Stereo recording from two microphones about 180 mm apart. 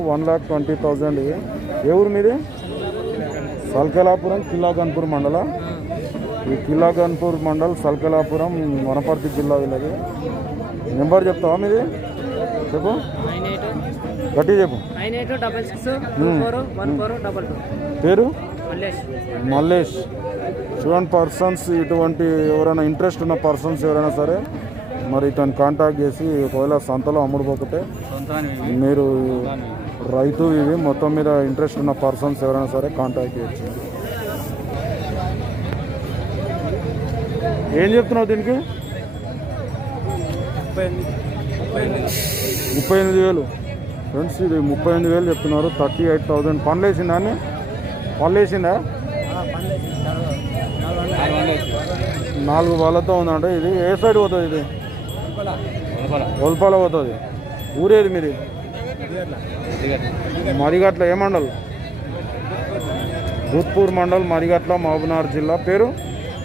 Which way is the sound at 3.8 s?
20° right (ahead or behind).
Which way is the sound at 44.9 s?
10° right (ahead or behind).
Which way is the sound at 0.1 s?
10° right (ahead or behind).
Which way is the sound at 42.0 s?
60° right (ahead or behind).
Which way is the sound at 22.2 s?
20° right (ahead or behind).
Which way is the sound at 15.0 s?
15° left (ahead or behind).